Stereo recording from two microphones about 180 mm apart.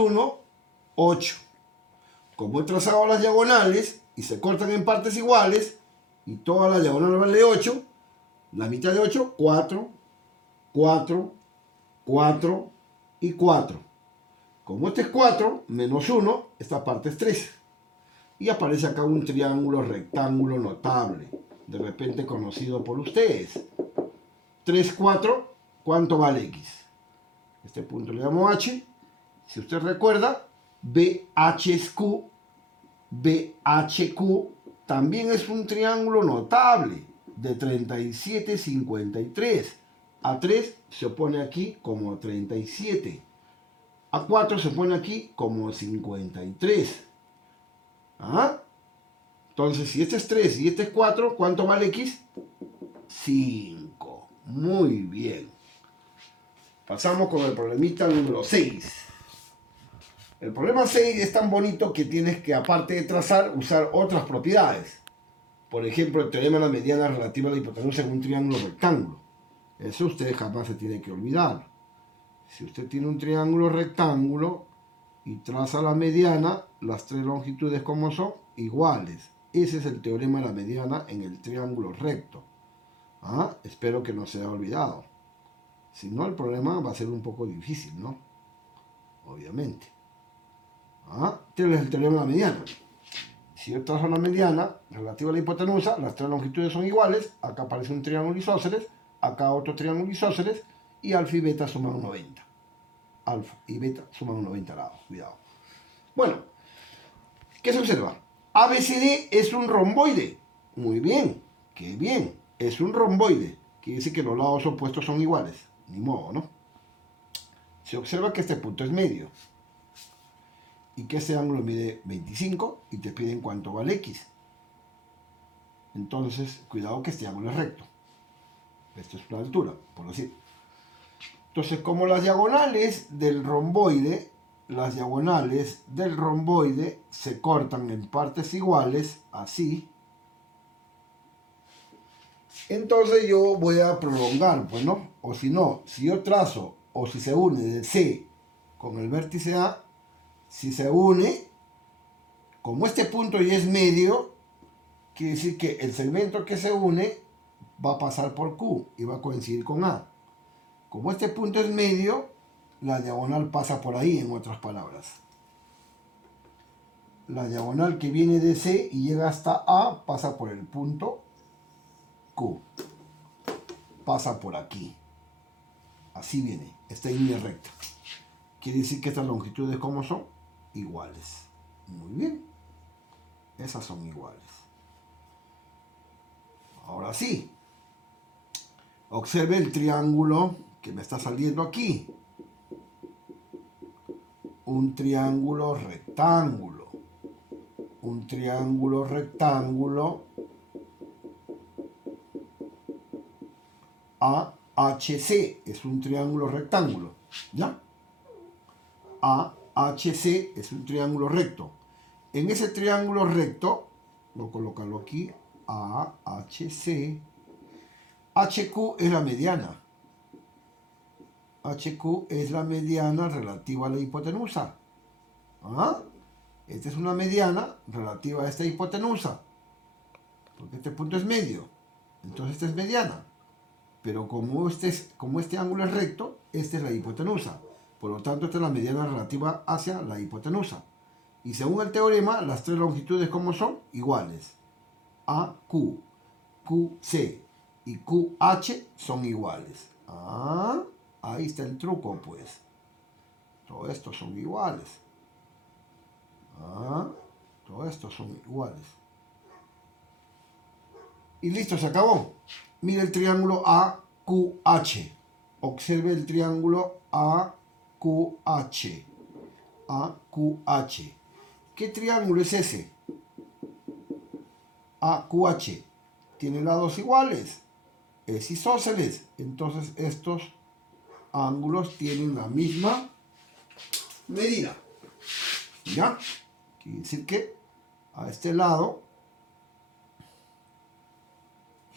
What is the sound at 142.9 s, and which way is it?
Speech, 60° right (ahead or behind).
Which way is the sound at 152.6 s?
45° right (ahead or behind).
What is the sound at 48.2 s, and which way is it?
Speech, 30° right (ahead or behind).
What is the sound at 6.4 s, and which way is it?
Speech, 40° right (ahead or behind).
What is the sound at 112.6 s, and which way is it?
Speech, 40° right (ahead or behind).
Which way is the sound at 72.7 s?
40° right (ahead or behind).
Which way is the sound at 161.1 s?
40° right (ahead or behind).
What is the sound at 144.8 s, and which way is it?
Speech, 40° right (ahead or behind).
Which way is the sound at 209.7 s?
40° right (ahead or behind).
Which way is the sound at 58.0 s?
55° right (ahead or behind).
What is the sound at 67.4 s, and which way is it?
A man's voice, 50° right (ahead or behind).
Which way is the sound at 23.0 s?
30° right (ahead or behind).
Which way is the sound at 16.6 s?
35° right (ahead or behind).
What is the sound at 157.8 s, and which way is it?
Speech, 40° right (ahead or behind).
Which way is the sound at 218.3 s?
40° right (ahead or behind).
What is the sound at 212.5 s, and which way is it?
Speech, 40° right (ahead or behind).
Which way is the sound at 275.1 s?
45° right (ahead or behind).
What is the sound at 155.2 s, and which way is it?
Speech, 40° right (ahead or behind).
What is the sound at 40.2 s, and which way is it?
Speech, 30° right (ahead or behind).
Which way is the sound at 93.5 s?
45° right (ahead or behind).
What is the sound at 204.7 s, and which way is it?
Speech, 40° right (ahead or behind).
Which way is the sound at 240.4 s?
40° right (ahead or behind).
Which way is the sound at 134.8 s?
35° right (ahead or behind).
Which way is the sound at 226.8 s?
40° right (ahead or behind).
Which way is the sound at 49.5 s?
30° right (ahead or behind).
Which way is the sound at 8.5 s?
30° right (ahead or behind).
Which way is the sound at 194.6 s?
40° right (ahead or behind).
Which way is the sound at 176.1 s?
40° right (ahead or behind).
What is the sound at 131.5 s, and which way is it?
Speech, 40° right (ahead or behind).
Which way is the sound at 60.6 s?
50° right (ahead or behind).